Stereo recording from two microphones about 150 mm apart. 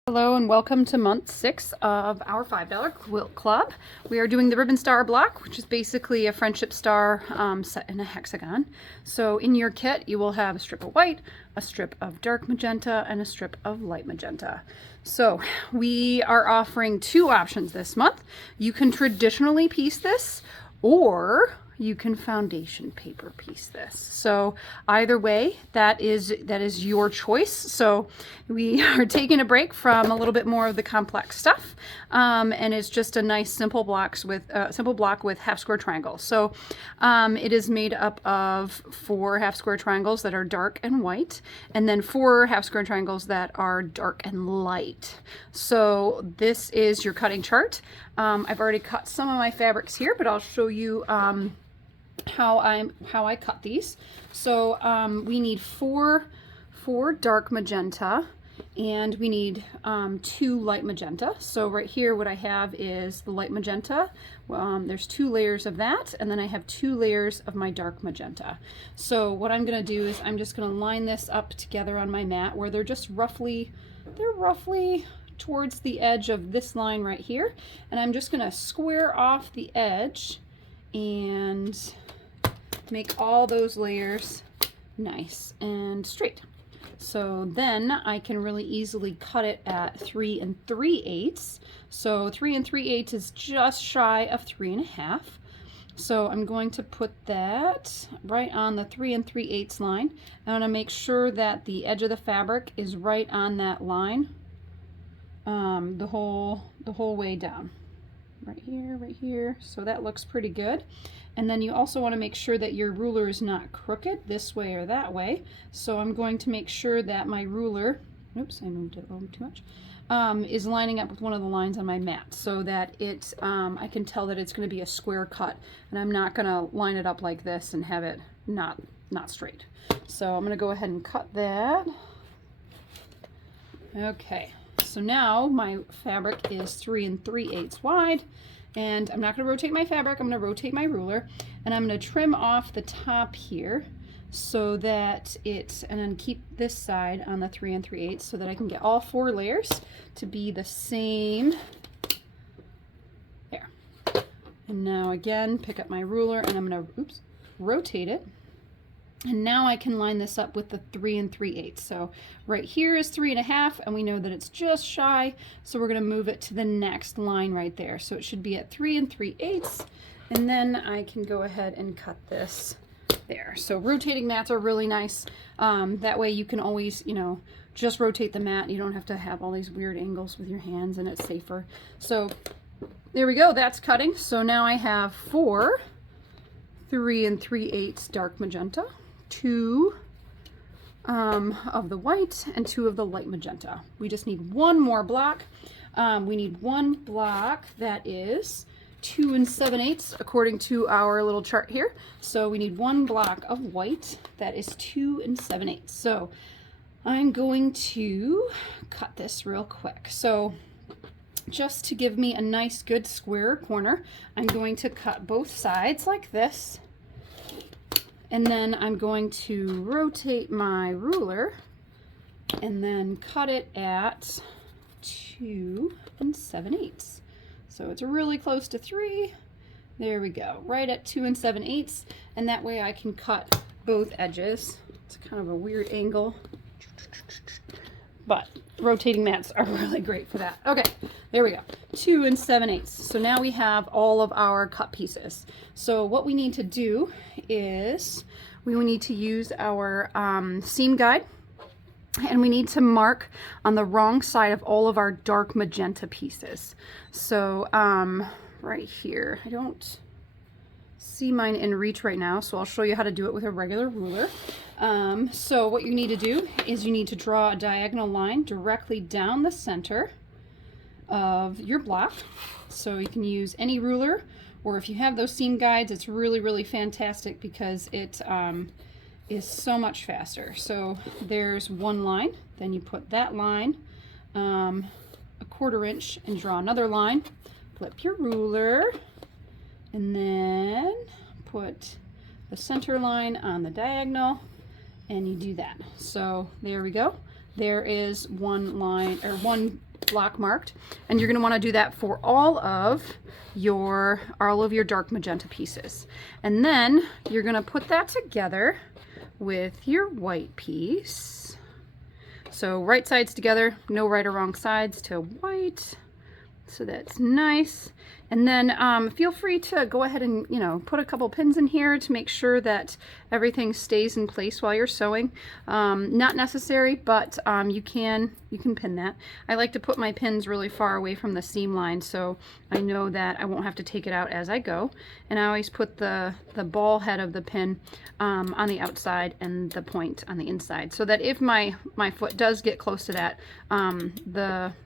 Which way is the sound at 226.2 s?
45° right (ahead or behind).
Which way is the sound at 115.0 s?
40° right (ahead or behind).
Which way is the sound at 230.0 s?
50° right (ahead or behind).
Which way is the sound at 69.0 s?
45° right (ahead or behind).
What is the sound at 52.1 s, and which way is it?
A woman's voice, 50° right (ahead or behind).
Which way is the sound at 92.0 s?
40° right (ahead or behind).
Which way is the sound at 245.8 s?
50° right (ahead or behind).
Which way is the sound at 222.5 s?
60° right (ahead or behind).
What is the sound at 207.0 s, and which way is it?
Speech, 50° right (ahead or behind).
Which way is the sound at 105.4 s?
30° right (ahead or behind).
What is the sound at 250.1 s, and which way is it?
A woman's voice, 15° right (ahead or behind).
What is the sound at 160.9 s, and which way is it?
Speech, 55° right (ahead or behind).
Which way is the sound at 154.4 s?
45° right (ahead or behind).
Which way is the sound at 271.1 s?
45° right (ahead or behind).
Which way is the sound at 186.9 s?
25° right (ahead or behind).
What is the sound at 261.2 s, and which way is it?
Speech, 20° right (ahead or behind).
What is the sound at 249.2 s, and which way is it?
Speech, centre (ahead or behind).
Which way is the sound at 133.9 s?
50° right (ahead or behind).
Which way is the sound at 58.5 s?
40° right (ahead or behind).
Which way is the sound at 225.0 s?
50° right (ahead or behind).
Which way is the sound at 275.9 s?
50° right (ahead or behind).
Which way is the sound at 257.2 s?
20° right (ahead or behind).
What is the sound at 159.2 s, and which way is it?
Speech, 55° right (ahead or behind).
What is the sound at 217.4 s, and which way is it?
Scissors, 40° right (ahead or behind).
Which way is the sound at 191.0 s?
20° right (ahead or behind).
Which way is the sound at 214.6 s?
65° right (ahead or behind).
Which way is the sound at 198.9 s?
55° right (ahead or behind).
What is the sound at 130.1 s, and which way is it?
Speech, 45° right (ahead or behind).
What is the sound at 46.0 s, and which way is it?
Speech, centre (ahead or behind).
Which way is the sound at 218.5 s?
45° right (ahead or behind).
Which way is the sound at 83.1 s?
80° right.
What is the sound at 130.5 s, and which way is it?
Speech, 30° right (ahead or behind).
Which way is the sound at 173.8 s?
45° right (ahead or behind).